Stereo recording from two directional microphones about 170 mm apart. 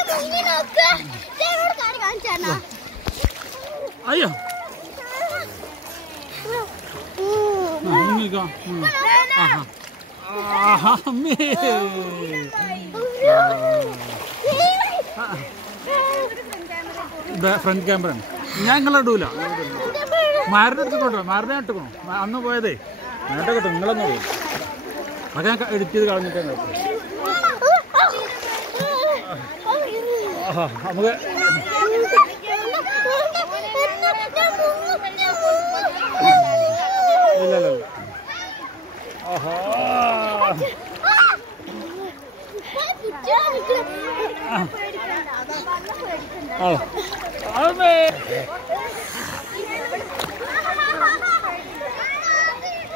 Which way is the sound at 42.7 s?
30° right (ahead or behind).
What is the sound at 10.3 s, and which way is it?
Speech, 25° right (ahead or behind).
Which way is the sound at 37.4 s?
15° right (ahead or behind).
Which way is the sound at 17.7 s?
30° right (ahead or behind).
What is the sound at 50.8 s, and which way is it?
Chatter, 10° right (ahead or behind).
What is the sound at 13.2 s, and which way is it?
Speech, 15° left (ahead or behind).